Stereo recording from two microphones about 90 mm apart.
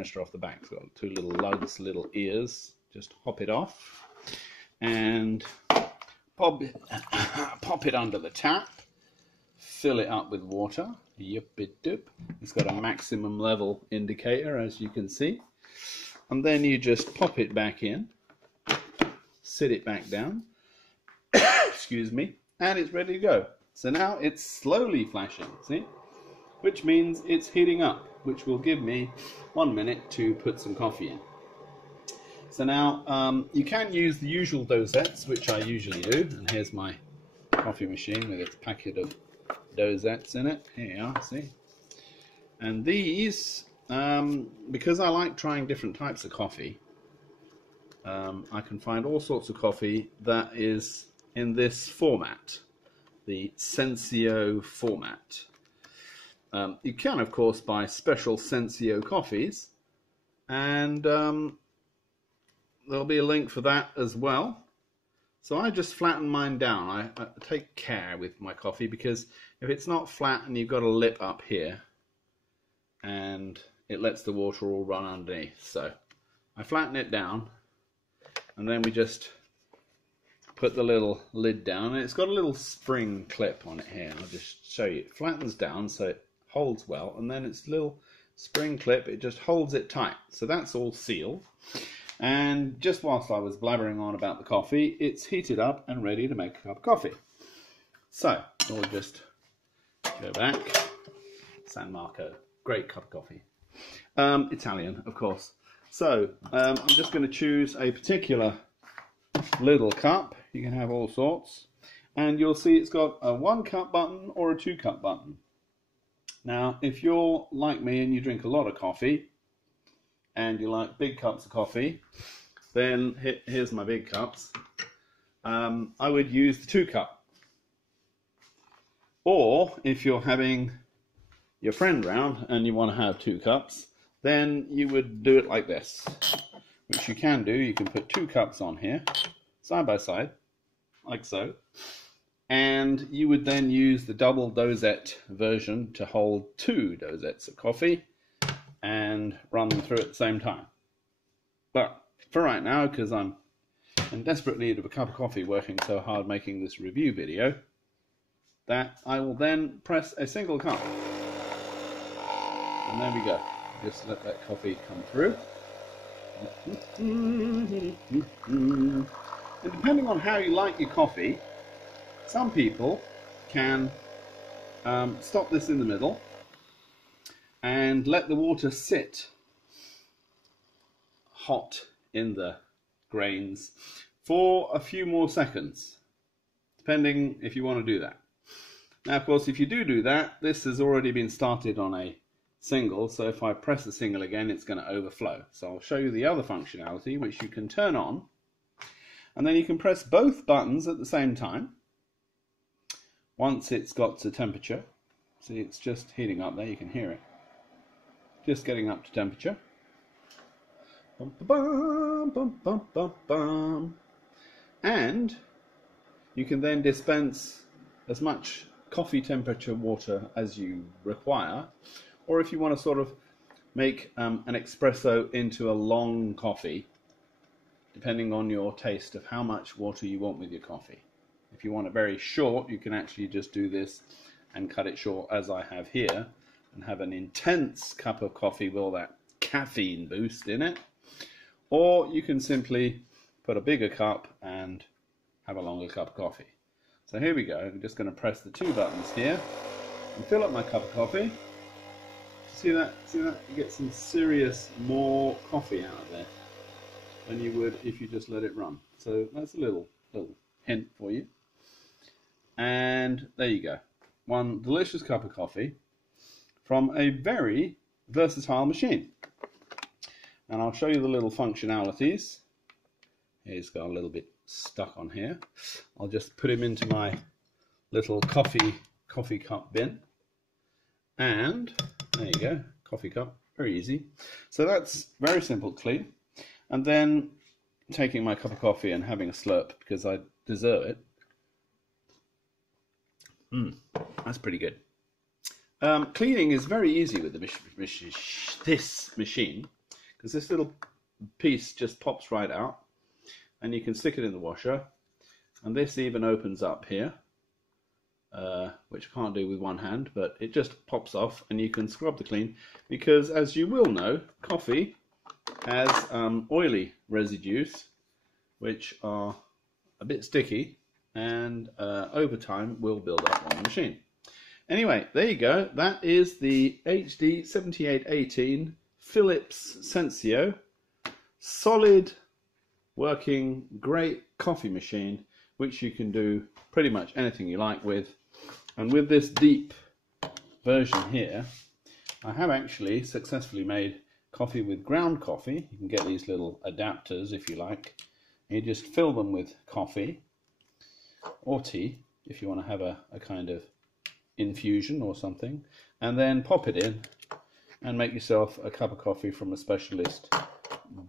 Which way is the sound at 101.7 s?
15° left (ahead or behind).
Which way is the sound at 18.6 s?
25° left (ahead or behind).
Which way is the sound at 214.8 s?
10° left (ahead or behind).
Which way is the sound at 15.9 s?
20° left (ahead or behind).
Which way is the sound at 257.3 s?
5° right (ahead or behind).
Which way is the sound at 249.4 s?
30° left (ahead or behind).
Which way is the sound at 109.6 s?
25° left (ahead or behind).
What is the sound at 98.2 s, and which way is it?
Speech, 10° right (ahead or behind).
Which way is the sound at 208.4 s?
Centre (ahead or behind).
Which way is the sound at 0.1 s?
10° left (ahead or behind).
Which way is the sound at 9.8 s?
5° right (ahead or behind).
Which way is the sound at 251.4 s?
20° left (ahead or behind).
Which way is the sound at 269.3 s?
30° left (ahead or behind).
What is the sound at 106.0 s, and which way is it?
Speech, 10° left (ahead or behind).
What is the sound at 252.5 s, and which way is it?
Speech, 5° left (ahead or behind).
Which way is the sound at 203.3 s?
5° right (ahead or behind).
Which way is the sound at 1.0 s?
20° left (ahead or behind).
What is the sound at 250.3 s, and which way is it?
Speech, 15° left (ahead or behind).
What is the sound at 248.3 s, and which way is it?
Speech, centre (ahead or behind).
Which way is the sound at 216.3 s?
10° left (ahead or behind).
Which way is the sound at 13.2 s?
Centre (ahead or behind).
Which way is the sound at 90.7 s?
10° left (ahead or behind).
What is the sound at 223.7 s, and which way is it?
Speech, 10° left (ahead or behind).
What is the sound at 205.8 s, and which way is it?
Speech, 5° right (ahead or behind).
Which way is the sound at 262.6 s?
5° left (ahead or behind).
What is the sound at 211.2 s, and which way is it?
Speech, 15° left (ahead or behind).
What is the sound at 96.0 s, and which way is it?
Speech, 10° right (ahead or behind).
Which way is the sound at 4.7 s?
10° left (ahead or behind).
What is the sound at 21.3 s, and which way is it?
Throat clearing, 10° left (ahead or behind).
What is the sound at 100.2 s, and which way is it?
Speech, 5° left (ahead or behind).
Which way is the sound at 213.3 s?
20° left (ahead or behind).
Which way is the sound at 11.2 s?
5° right (ahead or behind).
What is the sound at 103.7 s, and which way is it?
Speech, 5° left (ahead or behind).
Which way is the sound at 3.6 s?
25° left (ahead or behind).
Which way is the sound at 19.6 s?
5° left (ahead or behind).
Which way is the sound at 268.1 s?
5° left (ahead or behind).